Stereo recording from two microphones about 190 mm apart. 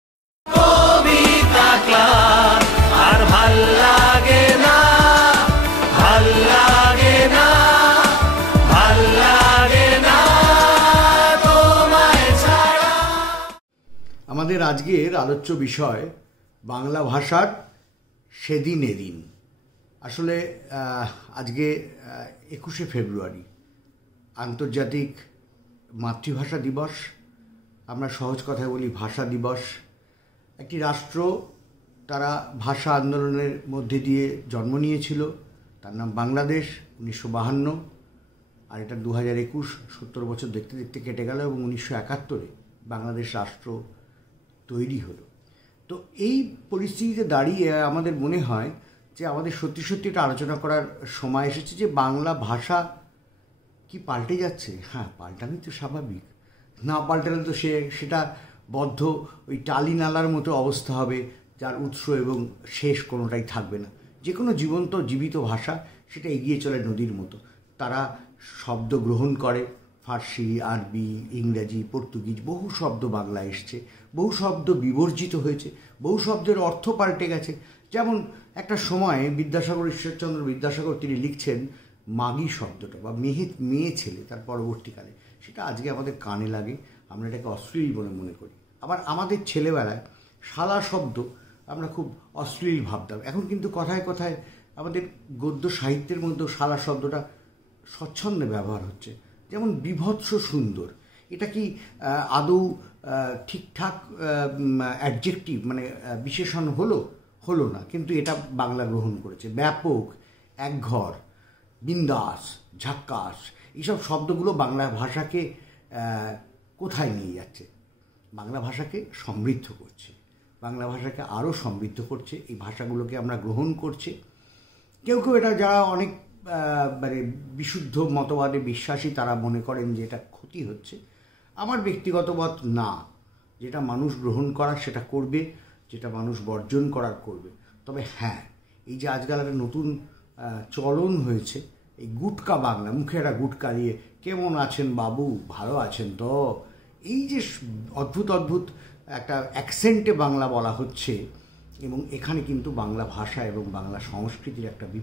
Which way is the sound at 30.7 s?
10° left (ahead or behind).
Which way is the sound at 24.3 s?
5° left (ahead or behind).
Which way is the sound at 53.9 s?
5° left (ahead or behind).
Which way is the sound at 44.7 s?
10° left (ahead or behind).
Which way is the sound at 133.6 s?
10° left (ahead or behind).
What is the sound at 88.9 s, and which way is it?
Speech, 10° left (ahead or behind).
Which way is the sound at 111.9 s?
10° left (ahead or behind).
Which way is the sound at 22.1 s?
5° left (ahead or behind).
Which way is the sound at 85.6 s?
10° left (ahead or behind).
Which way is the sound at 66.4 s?
10° left (ahead or behind).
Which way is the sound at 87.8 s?
10° left (ahead or behind).